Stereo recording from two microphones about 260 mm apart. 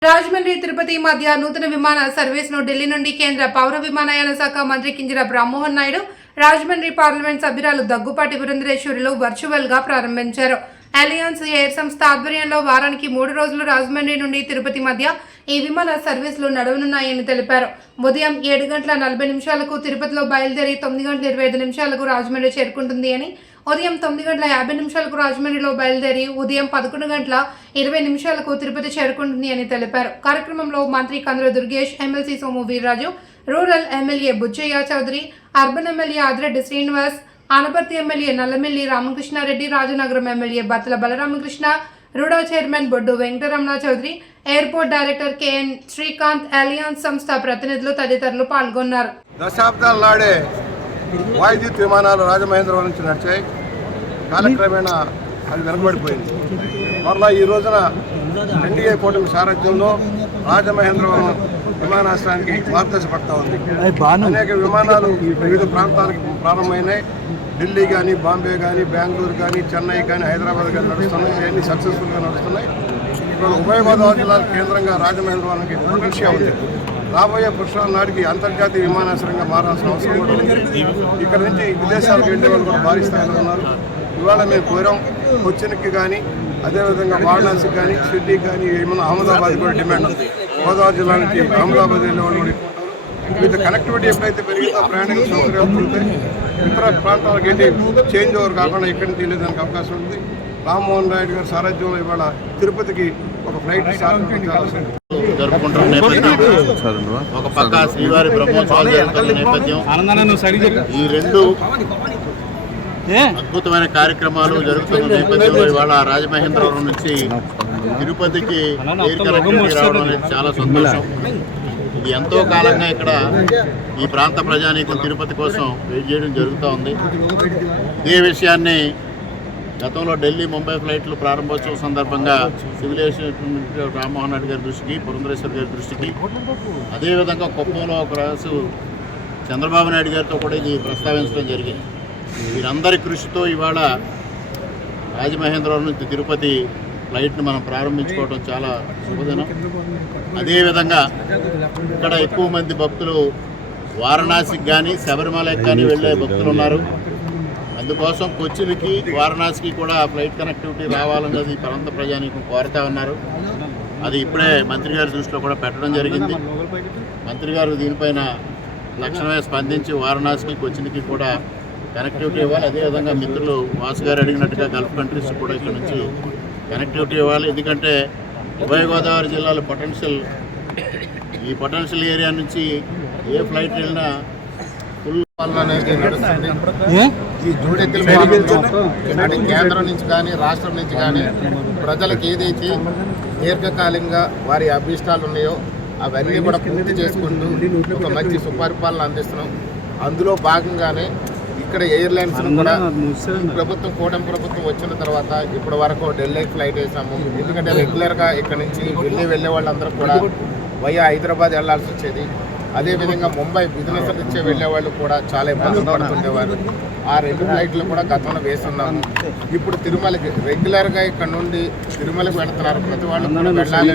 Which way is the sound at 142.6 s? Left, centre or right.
Centre.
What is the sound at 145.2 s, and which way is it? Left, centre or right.
Speech, centre.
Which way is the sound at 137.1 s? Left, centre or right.
Centre.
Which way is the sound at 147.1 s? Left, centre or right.
Centre.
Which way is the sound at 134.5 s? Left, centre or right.
Centre.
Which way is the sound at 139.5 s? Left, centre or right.
Centre.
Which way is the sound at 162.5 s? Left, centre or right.
Centre.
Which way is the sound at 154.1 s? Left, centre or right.
Centre.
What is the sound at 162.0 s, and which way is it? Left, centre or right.
A man's voice, left.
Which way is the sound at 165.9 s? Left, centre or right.
Centre.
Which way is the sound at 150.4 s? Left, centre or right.
Centre.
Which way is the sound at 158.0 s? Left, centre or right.
Centre.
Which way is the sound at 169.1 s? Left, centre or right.
Centre.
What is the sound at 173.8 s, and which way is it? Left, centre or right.
Speech, centre.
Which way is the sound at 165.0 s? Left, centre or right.
Centre.